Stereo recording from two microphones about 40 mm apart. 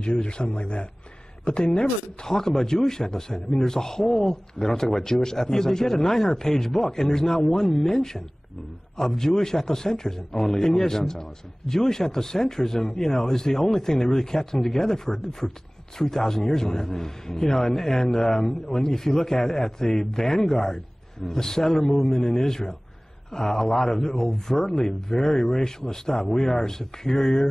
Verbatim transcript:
Jews or something like that. But they never talk about Jewish ethnocentrism. I mean, there's a whole... They don't talk about Jewish ethnocentrism? You, they get a nine hundred page book, and there's not one mention mm-hmm. of Jewish ethnocentrism. Only, and only yes, Gentiles. Jewish ethnocentrism, you know, is the only thing that really kept them together for for three thousand years or whatever. Mm-hmm, mm-hmm. You know, and, and um, when, if you look at, at the vanguard, mm-hmm. the settler movement in Israel, uh, a lot of overtly very racialist stuff. We are superior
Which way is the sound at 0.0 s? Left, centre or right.
Left.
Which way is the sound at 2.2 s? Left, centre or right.
Centre.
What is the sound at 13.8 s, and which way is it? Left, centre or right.
A man's voice, centre.